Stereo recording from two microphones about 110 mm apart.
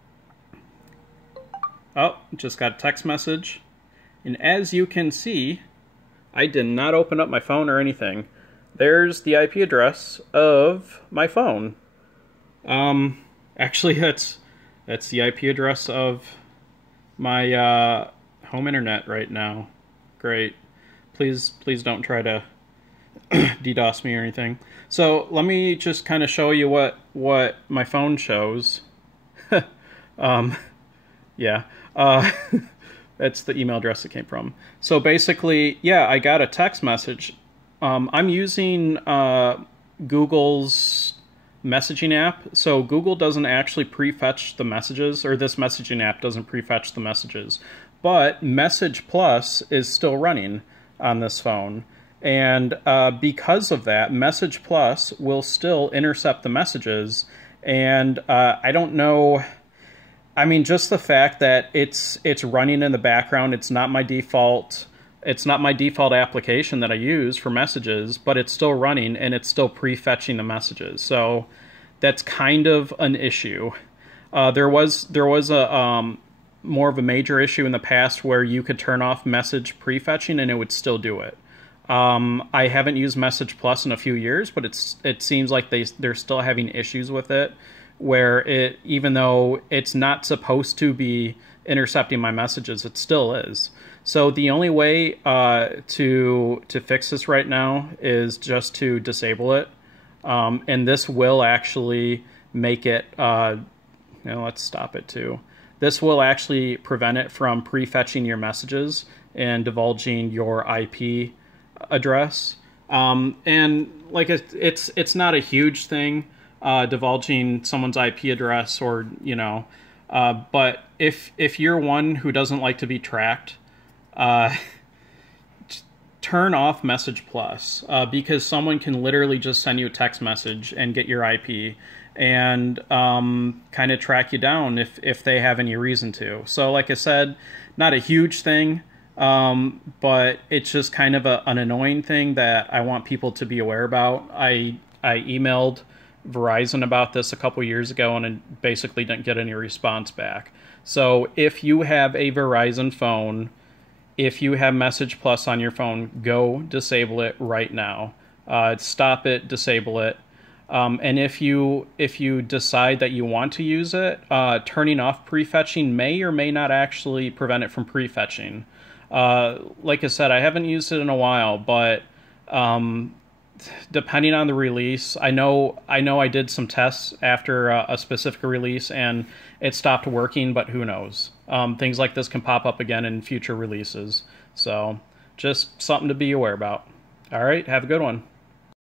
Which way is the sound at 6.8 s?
5° left (ahead or behind).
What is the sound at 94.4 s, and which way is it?
Speech, 25° right (ahead or behind).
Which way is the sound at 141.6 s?
25° right (ahead or behind).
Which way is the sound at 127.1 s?
25° right (ahead or behind).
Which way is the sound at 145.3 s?
5° right (ahead or behind).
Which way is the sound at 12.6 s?
15° right (ahead or behind).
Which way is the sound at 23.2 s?
25° right (ahead or behind).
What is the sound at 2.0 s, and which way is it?
Speech, 20° right (ahead or behind).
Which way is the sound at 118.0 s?
5° right (ahead or behind).